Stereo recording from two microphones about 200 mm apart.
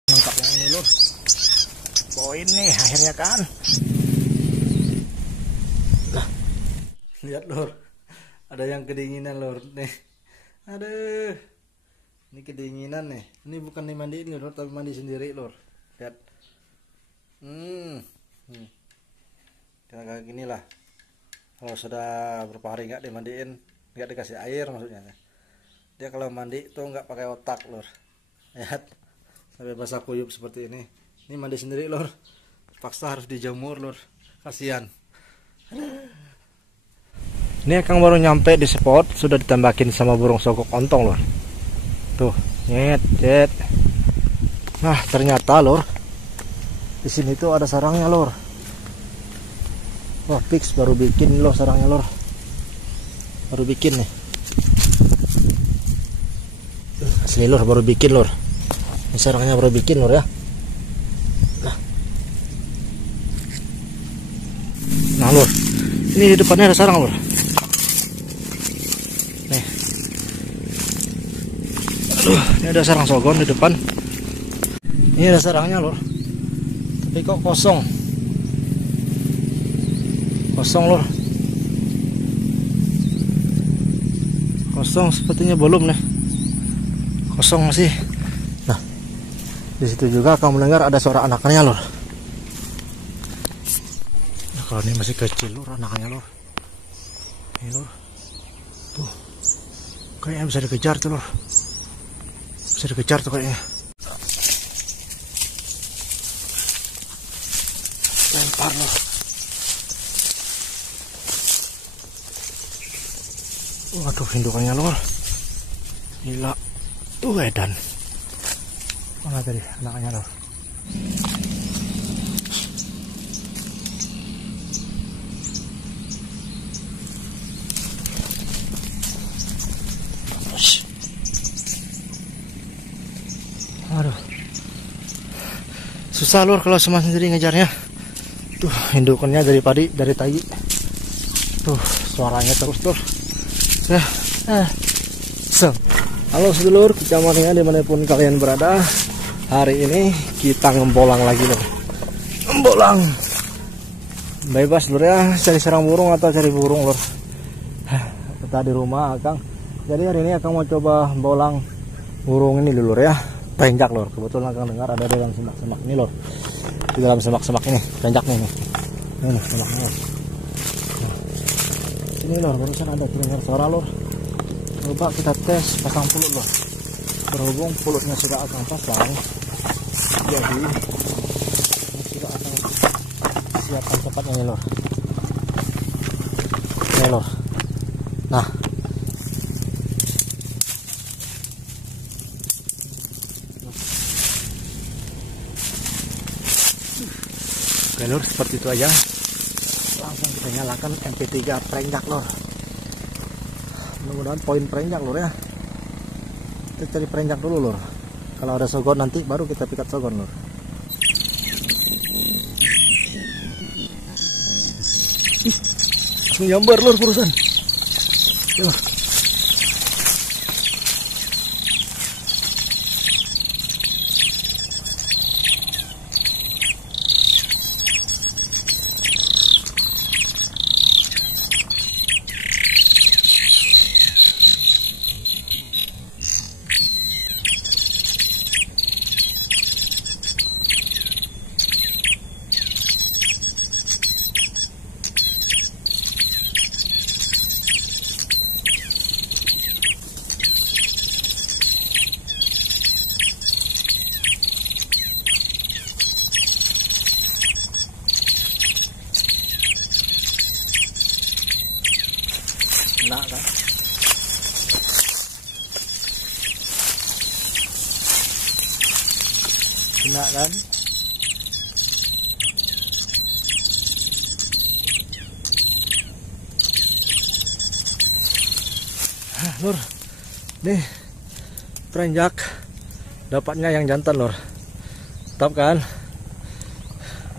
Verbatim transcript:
lengkap yang ini lur. Poin nih akhirnya kan. Lah, lihat lur, ada yang kedinginan lur nih. Aduh, ini kedinginan nih. Ini bukan dimandiin lur, tapi mandi sendiri lur. Lihat. Hmm, hmm. Kayak gini lah. Kalau sudah berapa hari nggak dimandiin, nggak dikasih air maksudnya. Dia kalau mandi tuh nggak pakai otak lur. Lihat, sampai basah kuyup seperti ini. Ini mandi sendiri lur. Paksa harus dijemur lur. Kasihan. Ini Akang baru nyampe di spot, sudah ditembakin sama burung sogok ontong lur. Tuh, nyet, nyet. Nah, ternyata lur, di sini tuh ada sarangnya lur. Wah, fix baru bikin loh sarangnya lur. Baru bikin nih. Asli lur, baru bikin lur. Ini sarangnya baru bikin lur ya. Nah, nah lur, ini di depannya ada sarang lur. Nih, aduh, ini ada sarang sogon di depan. Ini ada sarangnya lur, tapi kok kosong, kosong lur, kosong sepertinya belum nih, kosong masih. Nah, di situ juga kamu mendengar ada suara anakannya lur. Nah, kalau ini masih kecil lur anakannya lur. Ini lur, tuh, kayaknya bisa dikejar tuh lur, bisa dikejar tuh kayaknya. Lempar lur. Waduh, indukannya lur, gila. Tuh edan. Mana tadi anaknya lur? Aduh, susah lur kalau cuma sendiri ngejarnya. Tuh indukannya dari padi, dari tai. Tuh suaranya terus tuh. Nah, eh, sem. Halo sedulur, kecamatan dimanapun kalian berada. Hari ini kita ngembolang lagi lur. Ngembolang. Bebas lur ya, cari sarang burung atau cari burung lur. Kita di rumah Akang. Jadi hari ini Akang mau coba bolang burung ini lur ya. Penjak lur. Kebetulan Akang dengar ada di dalam semak-semak ini lur. Di dalam semak-semak ini, penjak nih nih. Ini semaknya. Nah, ini lur, barusan ada terdengar suara lur. Coba kita tes pasang pulut lur. Berhubung pulutnya sudah Akang pasang, jadi ini sudah Akang siapkan tempatnya nih lur. Ini lur. Nah, oke lur, seperti itu aja. Langsung kita nyalakan M P tiga perenjak lur. Mudah-mudahan poin perenjak lur ya. Kita cari perenjak dulu lur. Kalau ada sogon nanti baru kita pikat sogon lur. Ih, langsung nyambar lur perusan. Coba. Nah kan, kena kan, Hah, lur, nih perenjak dapatnya yang jantan lur, tetap kan,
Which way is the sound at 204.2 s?
15° right (ahead or behind).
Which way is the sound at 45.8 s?
5° right (ahead or behind).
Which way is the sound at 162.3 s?
5° left (ahead or behind).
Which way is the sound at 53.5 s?
35° right (ahead or behind).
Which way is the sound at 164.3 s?
Centre (ahead or behind).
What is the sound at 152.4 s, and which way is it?
Wild animals, 10° right (ahead or behind).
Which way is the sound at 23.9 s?
10° right (ahead or behind).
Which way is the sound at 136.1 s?
5° left (ahead or behind).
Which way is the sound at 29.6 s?
20° left (ahead or behind).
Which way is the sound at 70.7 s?
Centre (ahead or behind).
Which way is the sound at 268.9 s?
10° right (ahead or behind).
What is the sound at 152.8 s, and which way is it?
Speech, 15° right (ahead or behind).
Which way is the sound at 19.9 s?
10° right (ahead or behind).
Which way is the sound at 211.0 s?
10° left (ahead or behind).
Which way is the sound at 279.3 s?
Centre (ahead or behind).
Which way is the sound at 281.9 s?
Centre (ahead or behind).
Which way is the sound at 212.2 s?
10° left (ahead or behind).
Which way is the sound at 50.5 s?
25° right (ahead or behind).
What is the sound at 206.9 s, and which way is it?
Speech, 20° right (ahead or behind).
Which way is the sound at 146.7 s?
20° right (ahead or behind).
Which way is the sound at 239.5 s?
10° left (ahead or behind).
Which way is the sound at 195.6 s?
Centre (ahead or behind).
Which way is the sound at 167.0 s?
20° right (ahead or behind).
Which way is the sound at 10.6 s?
15° left (ahead or behind).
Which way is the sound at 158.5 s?
10° right (ahead or behind).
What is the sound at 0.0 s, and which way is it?
Chirp, centre (ahead or behind).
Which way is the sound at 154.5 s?
10° right (ahead or behind).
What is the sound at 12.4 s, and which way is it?
Speech, 15° left (ahead or behind).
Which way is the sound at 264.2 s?
10° right (ahead or behind).